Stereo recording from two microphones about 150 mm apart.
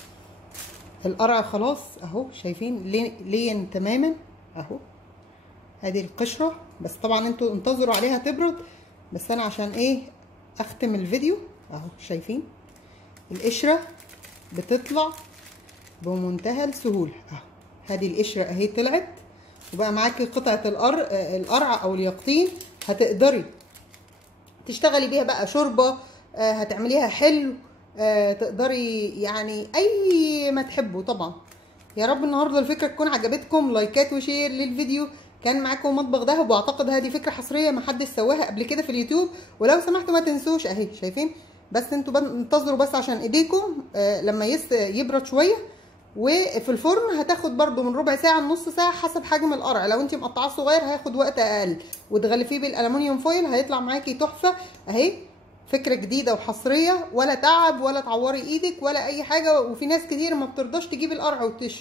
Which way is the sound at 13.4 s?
45° left (ahead or behind).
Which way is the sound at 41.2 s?
25° left (ahead or behind).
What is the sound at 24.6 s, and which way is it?
A woman's voice, 30° left (ahead or behind).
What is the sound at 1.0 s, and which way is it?
Speech, 35° left (ahead or behind).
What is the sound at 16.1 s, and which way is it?
Speech, 40° left (ahead or behind).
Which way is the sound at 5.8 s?
50° left (ahead or behind).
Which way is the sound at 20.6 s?
40° left (ahead or behind).